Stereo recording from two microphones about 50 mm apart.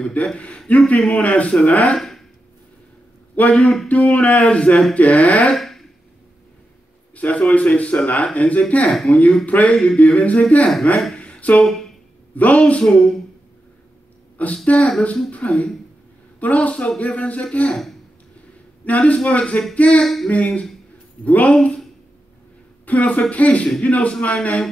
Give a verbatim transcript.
with that. You keep on that salat. What you doing as zakat? So that's why we say salat and zakat. When you pray, you give in zakat, right? So those who establish who pray, but also give in zakat. Now this word zakat means growth, purification. You know somebody named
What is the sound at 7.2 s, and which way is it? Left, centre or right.
Speech, left.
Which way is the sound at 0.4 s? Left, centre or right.
Left.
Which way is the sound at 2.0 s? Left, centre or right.
Centre.